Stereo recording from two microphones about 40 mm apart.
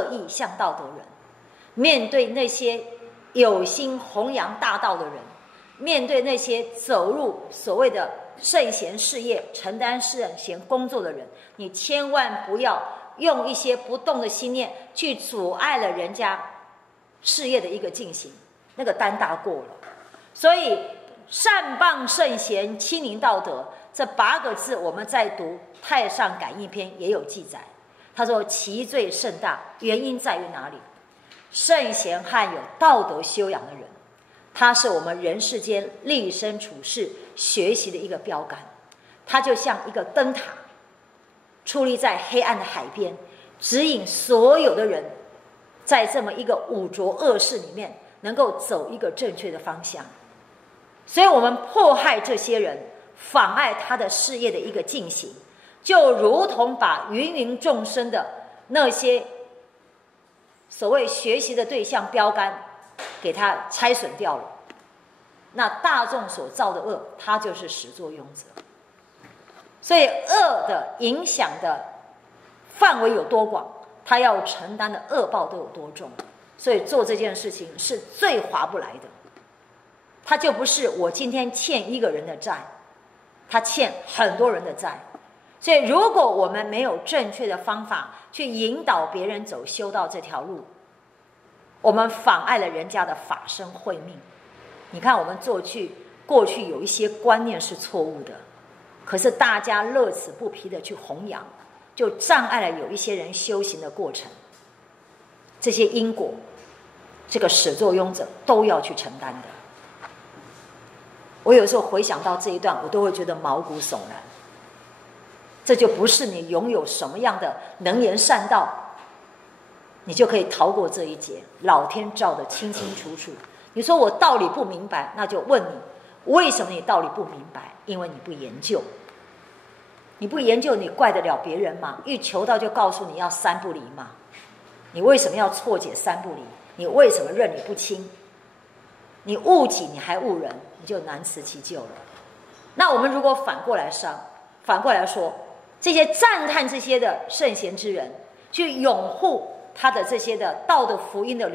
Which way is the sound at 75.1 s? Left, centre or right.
Right.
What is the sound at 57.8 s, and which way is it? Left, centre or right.
A woman's voice, right.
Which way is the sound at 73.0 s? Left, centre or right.
Right.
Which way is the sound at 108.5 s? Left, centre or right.
Right.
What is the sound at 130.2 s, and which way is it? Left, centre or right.
A woman's voice, right.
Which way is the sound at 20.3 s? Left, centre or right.
Right.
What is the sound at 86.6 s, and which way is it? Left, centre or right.
A woman's voice, right.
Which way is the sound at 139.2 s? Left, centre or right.
Right.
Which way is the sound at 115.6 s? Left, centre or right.
Right.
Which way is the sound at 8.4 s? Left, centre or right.
Right.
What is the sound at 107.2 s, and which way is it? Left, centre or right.
A woman's voice, right.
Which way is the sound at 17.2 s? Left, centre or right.
Right.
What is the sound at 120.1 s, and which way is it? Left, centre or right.
A woman's voice, right.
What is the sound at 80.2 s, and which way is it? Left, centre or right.
A woman's voice, right.